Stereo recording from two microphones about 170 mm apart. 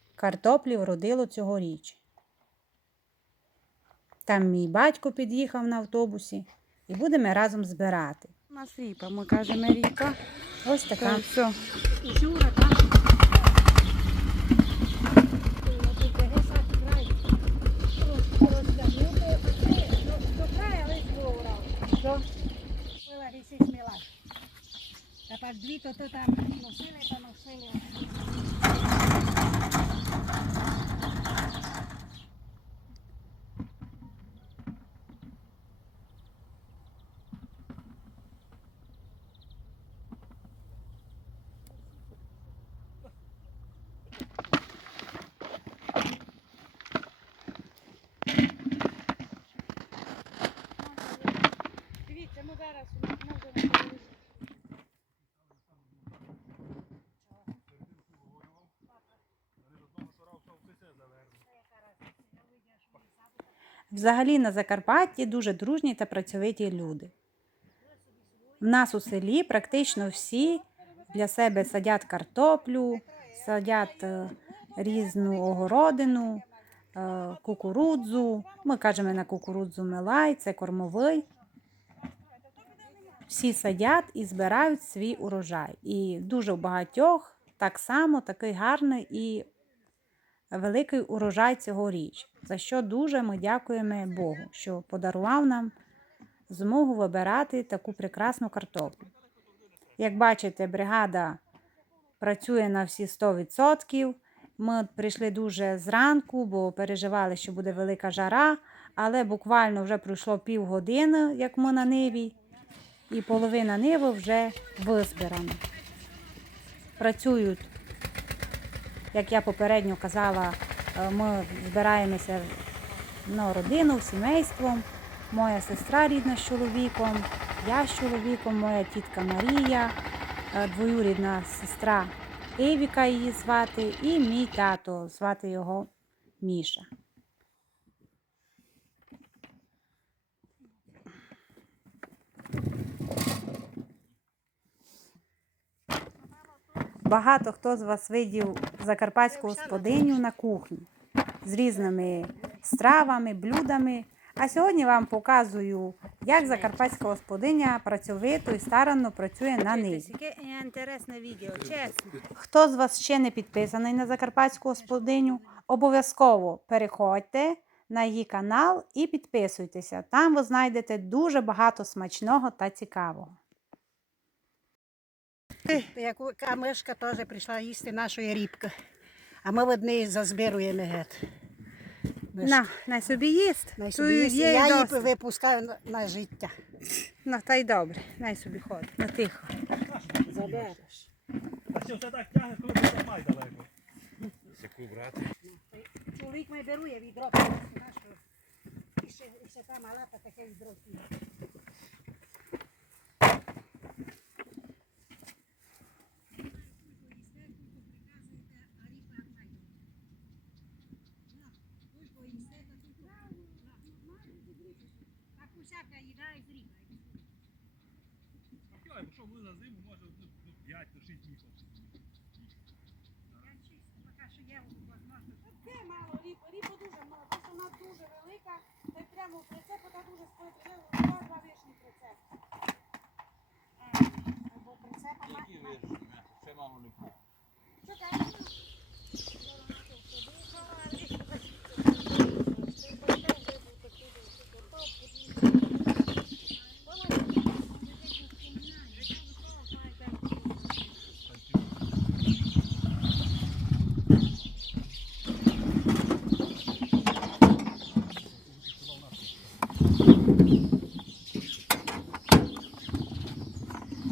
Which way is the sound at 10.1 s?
75° right (ahead or behind).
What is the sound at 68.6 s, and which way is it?
A woman's voice, 5° right (ahead or behind).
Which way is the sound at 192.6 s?
90° right.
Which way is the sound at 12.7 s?
20° right (ahead or behind).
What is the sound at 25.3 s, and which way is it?
Speech, 55° right (ahead or behind).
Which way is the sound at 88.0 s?
5° right (ahead or behind).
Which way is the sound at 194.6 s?
90° right.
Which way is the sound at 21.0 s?
20° right (ahead or behind).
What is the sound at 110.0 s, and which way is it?
Speech, 5° right (ahead or behind).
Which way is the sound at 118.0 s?
80° right.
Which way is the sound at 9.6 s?
65° right (ahead or behind).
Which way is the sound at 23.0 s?
60° right (ahead or behind).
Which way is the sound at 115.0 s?
40° right (ahead or behind).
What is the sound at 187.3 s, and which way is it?
Speech, 15° left (ahead or behind).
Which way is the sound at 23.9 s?
35° right (ahead or behind).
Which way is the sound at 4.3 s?
10° right (ahead or behind).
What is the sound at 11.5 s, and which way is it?
Speech, 50° right (ahead or behind).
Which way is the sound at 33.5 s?
5° left (ahead or behind).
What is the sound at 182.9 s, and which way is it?
Speech, 10° left (ahead or behind).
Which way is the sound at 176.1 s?
10° left (ahead or behind).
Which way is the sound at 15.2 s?
Centre (ahead or behind).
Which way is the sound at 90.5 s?
5° right (ahead or behind).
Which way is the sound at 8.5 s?
10° left (ahead or behind).